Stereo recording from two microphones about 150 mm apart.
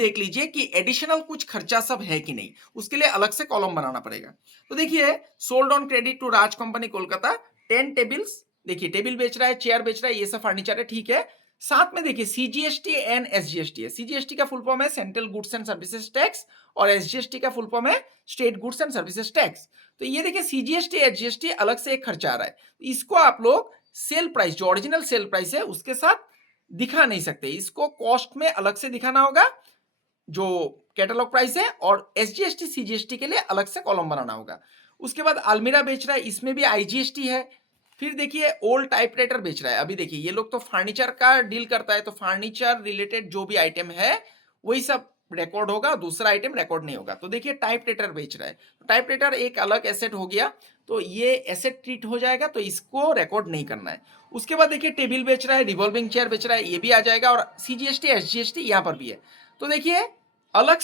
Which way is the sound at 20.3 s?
45° right (ahead or behind).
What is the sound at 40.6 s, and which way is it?
A woman's voice, 40° right (ahead or behind).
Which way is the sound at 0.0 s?
35° right (ahead or behind).